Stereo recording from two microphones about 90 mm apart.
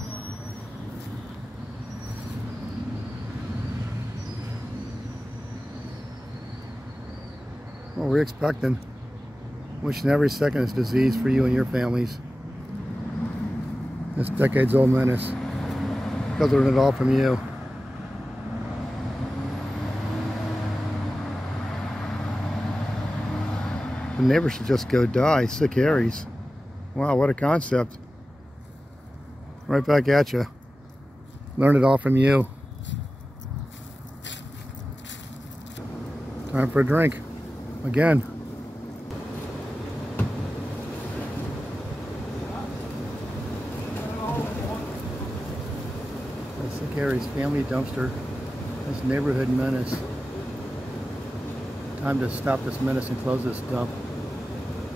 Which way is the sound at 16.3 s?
Centre (ahead or behind).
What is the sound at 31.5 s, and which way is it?
Speech, 20° right (ahead or behind).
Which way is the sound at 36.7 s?
20° right (ahead or behind).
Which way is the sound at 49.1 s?
20° right (ahead or behind).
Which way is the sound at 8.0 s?
5° right (ahead or behind).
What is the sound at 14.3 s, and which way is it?
Speech, 20° right (ahead or behind).